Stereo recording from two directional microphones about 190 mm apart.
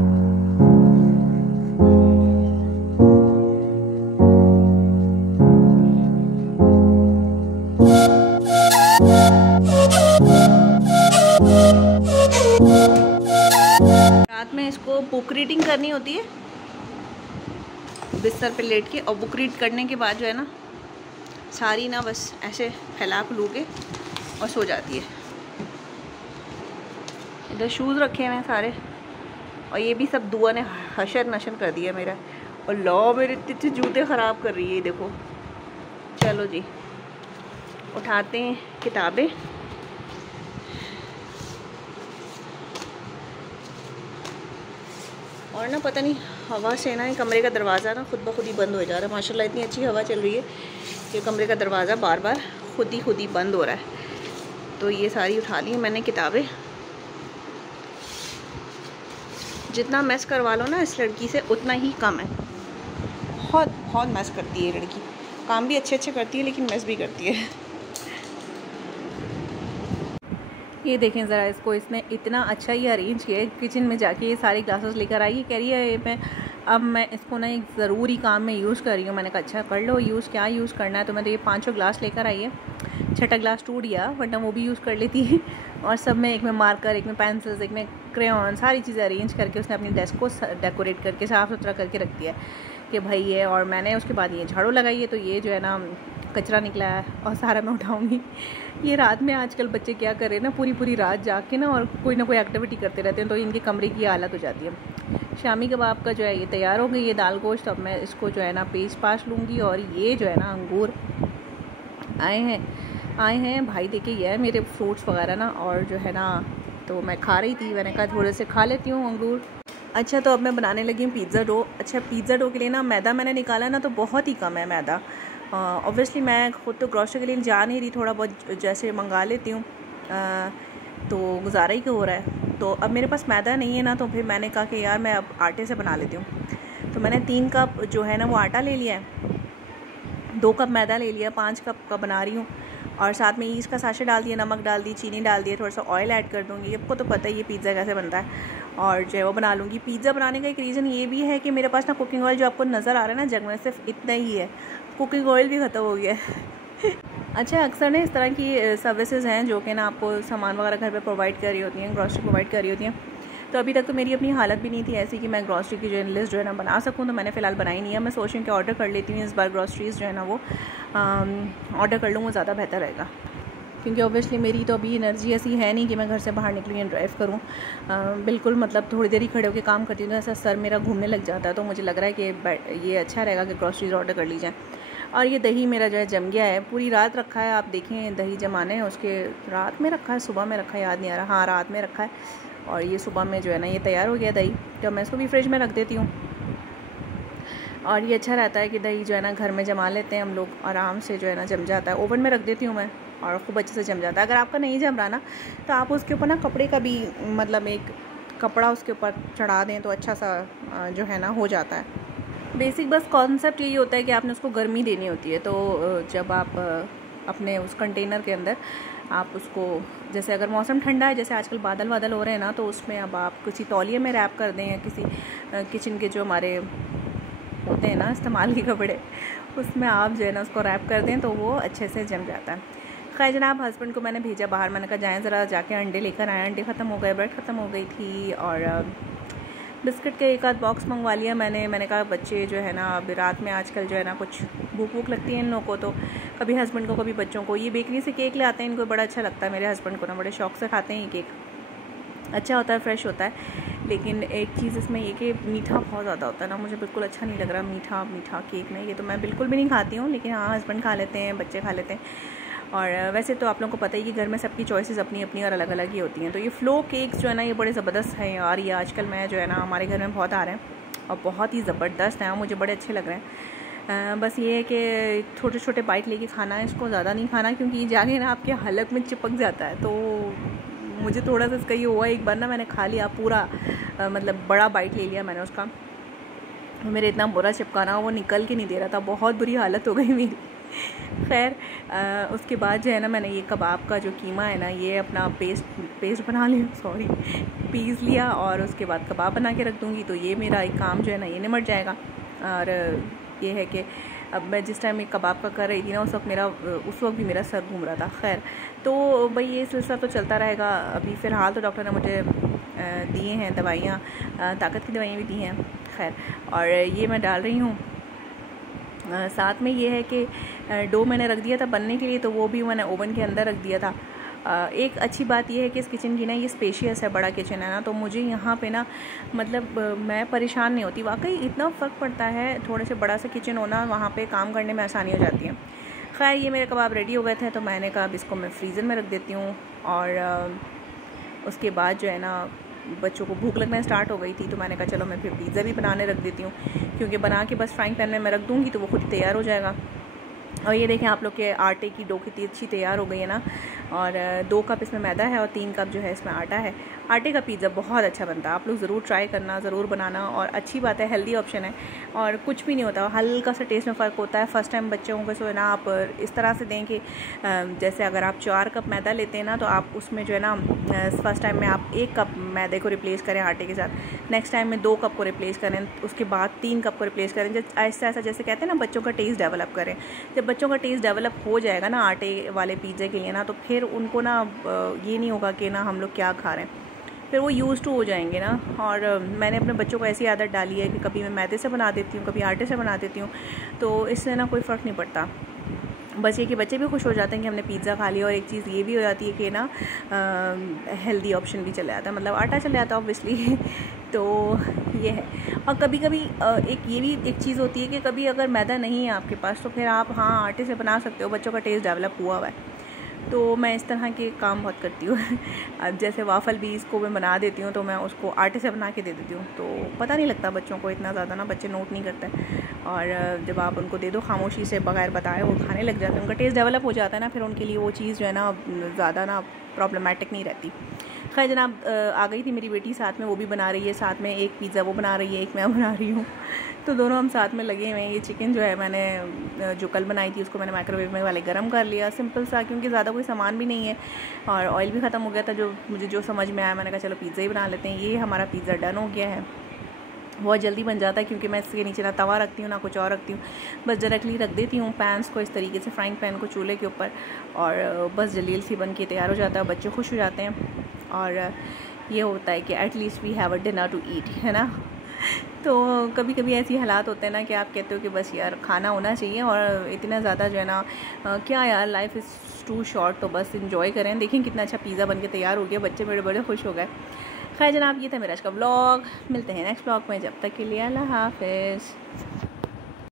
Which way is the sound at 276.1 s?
15° right (ahead or behind).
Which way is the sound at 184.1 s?
25° right (ahead or behind).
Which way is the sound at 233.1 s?
15° right (ahead or behind).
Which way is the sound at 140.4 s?
15° right (ahead or behind).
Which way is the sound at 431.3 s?
20° right (ahead or behind).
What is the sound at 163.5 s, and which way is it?
A woman's voice, 10° right (ahead or behind).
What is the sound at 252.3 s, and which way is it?
A woman's voice, 15° right (ahead or behind).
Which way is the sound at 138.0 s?
20° right (ahead or behind).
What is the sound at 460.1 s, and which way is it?
A woman's voice, 20° right (ahead or behind).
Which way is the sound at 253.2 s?
15° right (ahead or behind).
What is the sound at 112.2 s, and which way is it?
A woman's voice, 20° right (ahead or behind).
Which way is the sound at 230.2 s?
15° right (ahead or behind).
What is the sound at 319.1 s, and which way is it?
Speech, 15° right (ahead or behind).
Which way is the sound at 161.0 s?
15° right (ahead or behind).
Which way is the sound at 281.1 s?
15° right (ahead or behind).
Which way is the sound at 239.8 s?
15° right (ahead or behind).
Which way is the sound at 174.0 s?
25° right (ahead or behind).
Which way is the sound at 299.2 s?
10° right (ahead or behind).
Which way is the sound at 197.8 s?
20° right (ahead or behind).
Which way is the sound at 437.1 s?
15° right (ahead or behind).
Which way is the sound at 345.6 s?
15° right (ahead or behind).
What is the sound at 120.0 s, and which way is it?
Speech, 25° right (ahead or behind).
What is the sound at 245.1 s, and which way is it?
A woman's voice, 10° right (ahead or behind).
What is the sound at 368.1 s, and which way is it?
Speech, 15° right (ahead or behind).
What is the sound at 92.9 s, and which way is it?
A woman's voice, 20° right (ahead or behind).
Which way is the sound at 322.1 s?
10° right (ahead or behind).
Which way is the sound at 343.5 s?
15° right (ahead or behind).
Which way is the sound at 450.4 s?
15° right (ahead or behind).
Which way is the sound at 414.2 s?
15° right (ahead or behind).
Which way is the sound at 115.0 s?
25° right (ahead or behind).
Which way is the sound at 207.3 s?
25° right (ahead or behind).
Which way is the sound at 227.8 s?
15° right (ahead or behind).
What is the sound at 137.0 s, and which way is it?
Speech, 20° right (ahead or behind).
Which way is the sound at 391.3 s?
10° right (ahead or behind).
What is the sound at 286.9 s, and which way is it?
Speech, 15° right (ahead or behind).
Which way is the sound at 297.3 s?
15° right (ahead or behind).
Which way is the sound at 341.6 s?
15° right (ahead or behind).